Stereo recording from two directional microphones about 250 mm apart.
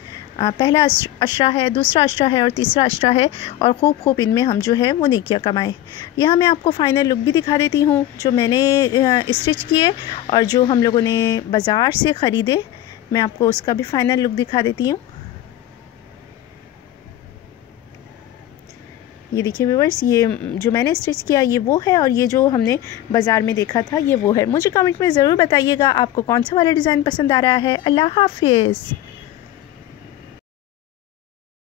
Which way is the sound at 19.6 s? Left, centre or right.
Centre.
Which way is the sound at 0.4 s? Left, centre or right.
Centre.